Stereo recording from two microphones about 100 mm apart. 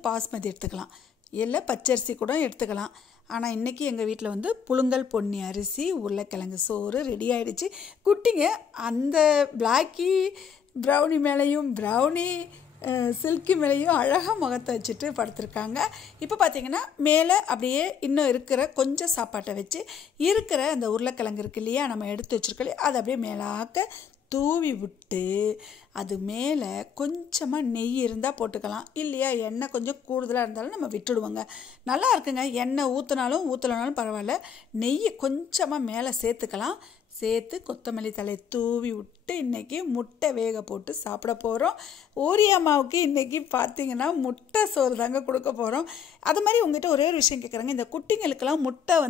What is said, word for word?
பாஸ்மதி எடுத்துக்கலாம், இல்லை பச்சரிசி கூட எடுத்துக்கலாம். ஆனால் இன்றைக்கி எங்கள் வீட்டில் வந்து புழுங்கல் பொன்னி அரிசி உருளைக்கிழங்கு சோறு ரெடி ஆகிடுச்சு. குட்டிங்க அந்த பிளாக்கி ப்ரௌனி மேலேயும் ப்ரௌனி சில்கி மேலேயும் அழகாக முகத்தை வச்சுட்டு படுத்துருக்காங்க. இப்போ பார்த்திங்கன்னா மேலே அப்படியே இன்னும் இருக்கிற கொஞ்சம் சாப்பாட்டை வச்சு இருக்கிற அந்த உருளைக்கிழங்கு இருக்கு இல்லையா, நம்ம எடுத்து வச்சுருக்கோம், அதை அப்படியே மேலாக்க தூவி விட்டு அது மேலே கொஞ்சமாக நெய் இருந்தால் போட்டுக்கலாம், இல்லையா எண்ணெய் கொஞ்சம் கூடுதலாக இருந்தாலும் நம்ம விட்டுடுவோங்க. நல்லா இருக்குங்க. எண்ணெய் ஊற்றினாலும் ஊற்றலனாலும் பரவாயில்ல, நெய் கொஞ்சமாக மேலே சேர்த்துக்கலாம். சேர்த்து கொத்தமல்லி தலை தூவி விட்டு இன்றைக்கி முட்டை வேக போட்டு சாப்பிட போகிறோம். ஓரியா மாவுக்கு இன்றைக்கி பார்த்திங்கன்னா முட்டை சோறு தாங்க கொடுக்க போகிறோம். அது மாதிரி உங்கள்கிட்ட ஒரே ஒரு விஷயம் கேட்குறாங்க, இந்த குட்டிங்களுக்கெல்லாம் முட்டை வந்து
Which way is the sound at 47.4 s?
25° left (ahead or behind).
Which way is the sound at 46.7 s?
30° left (ahead or behind).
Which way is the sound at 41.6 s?
10° left (ahead or behind).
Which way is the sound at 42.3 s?
30° left (ahead or behind).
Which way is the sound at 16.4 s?
10° left (ahead or behind).